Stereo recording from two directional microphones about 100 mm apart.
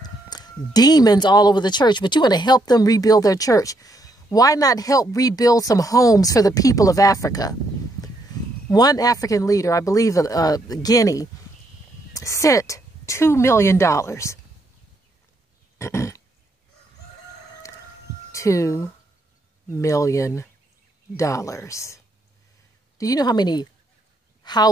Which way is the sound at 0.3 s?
40° left (ahead or behind).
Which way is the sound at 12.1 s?
35° left (ahead or behind).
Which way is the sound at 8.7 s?
40° left (ahead or behind).